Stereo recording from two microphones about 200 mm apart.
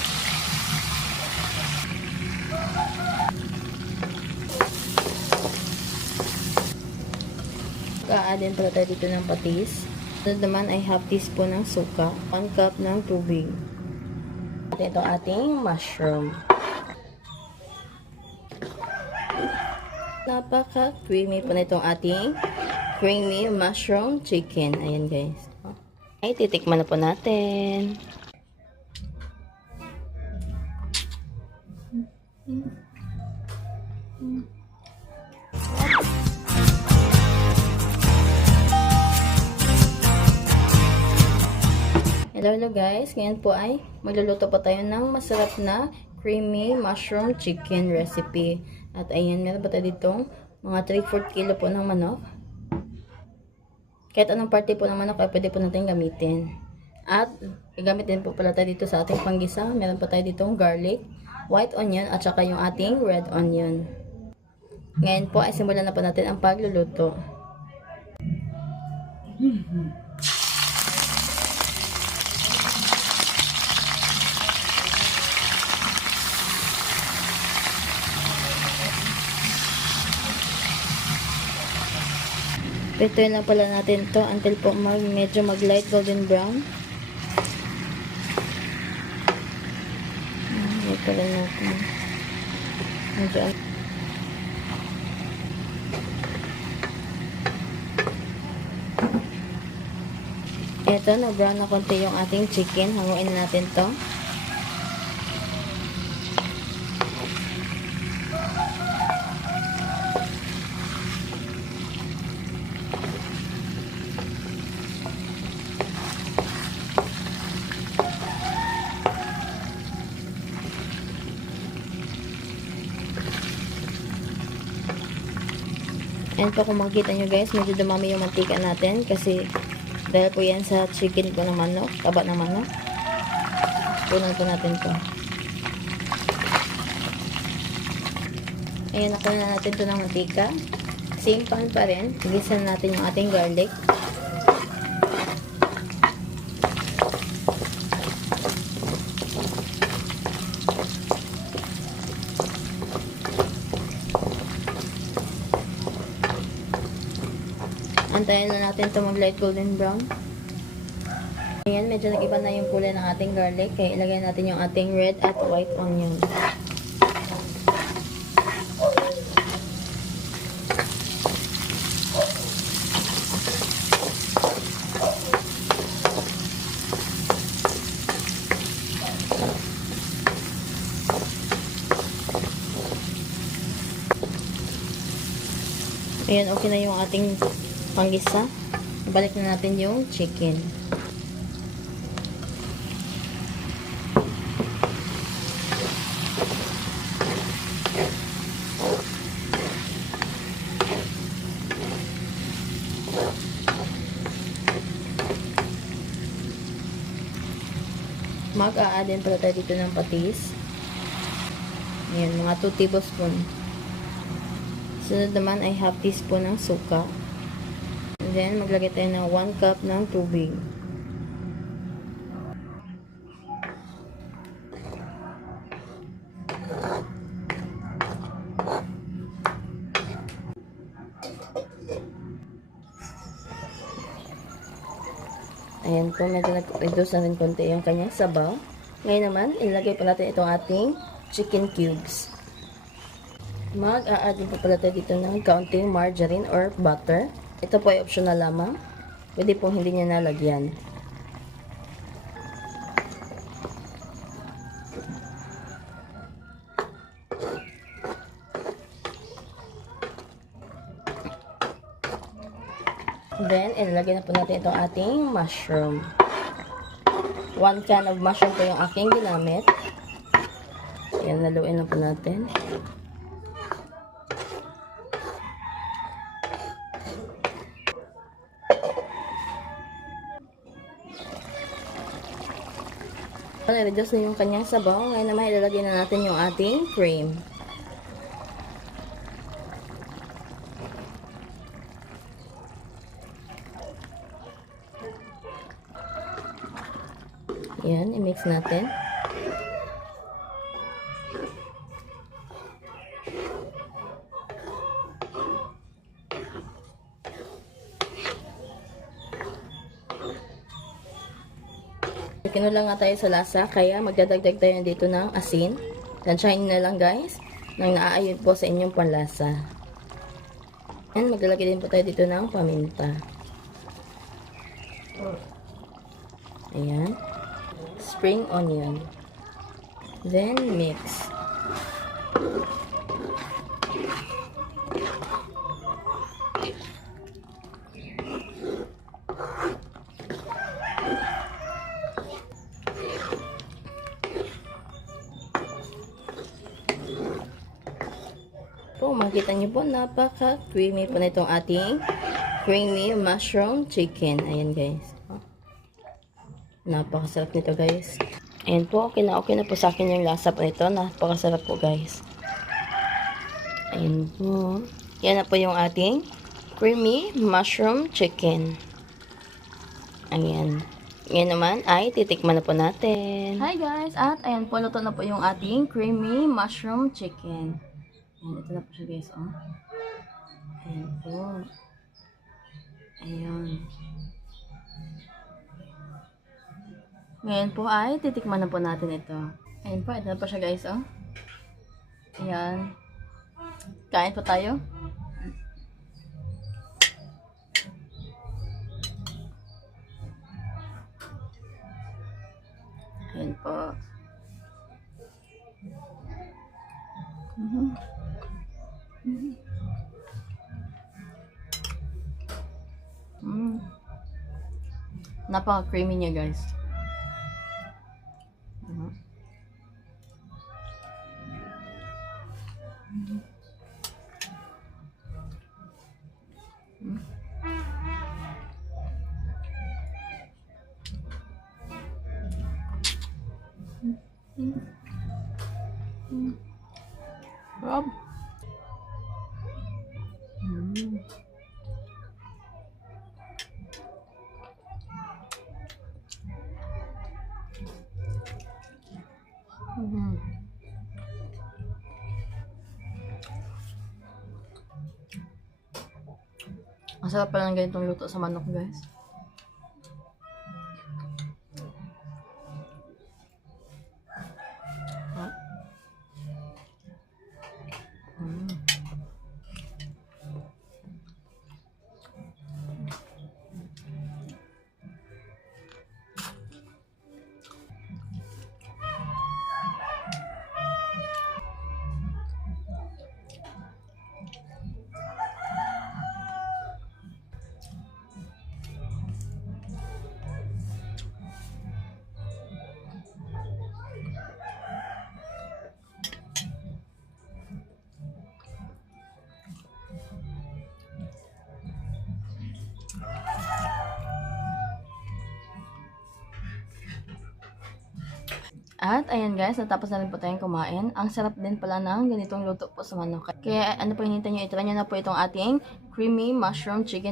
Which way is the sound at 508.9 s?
Centre (ahead or behind).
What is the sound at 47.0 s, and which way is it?
A woman's voice, 45° left (ahead or behind).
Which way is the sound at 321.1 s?
50° left (ahead or behind).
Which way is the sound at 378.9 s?
Centre (ahead or behind).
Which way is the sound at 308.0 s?
Centre (ahead or behind).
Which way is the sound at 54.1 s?
45° left (ahead or behind).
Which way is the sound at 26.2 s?
Centre (ahead or behind).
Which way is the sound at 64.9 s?
45° left (ahead or behind).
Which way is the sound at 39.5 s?
Centre (ahead or behind).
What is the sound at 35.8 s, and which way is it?
Music, centre (ahead or behind).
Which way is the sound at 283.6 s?
45° left (ahead or behind).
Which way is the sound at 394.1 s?
Centre (ahead or behind).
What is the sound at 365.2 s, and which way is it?
Speech, centre (ahead or behind).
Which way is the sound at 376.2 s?
Centre (ahead or behind).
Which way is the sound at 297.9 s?
50° left (ahead or behind).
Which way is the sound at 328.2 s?
55° left (ahead or behind).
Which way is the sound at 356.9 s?
45° left (ahead or behind).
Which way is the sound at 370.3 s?
Centre (ahead or behind).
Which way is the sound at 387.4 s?
Centre (ahead or behind).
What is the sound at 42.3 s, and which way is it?
A woman's voice, 45° left (ahead or behind).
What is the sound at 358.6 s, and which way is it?
Speech, centre (ahead or behind).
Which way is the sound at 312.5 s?
55° left (ahead or behind).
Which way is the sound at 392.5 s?
5° left (ahead or behind).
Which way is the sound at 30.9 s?
Centre (ahead or behind).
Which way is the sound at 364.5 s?
15° left (ahead or behind).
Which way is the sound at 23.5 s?
45° left (ahead or behind).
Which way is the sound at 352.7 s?
45° left (ahead or behind).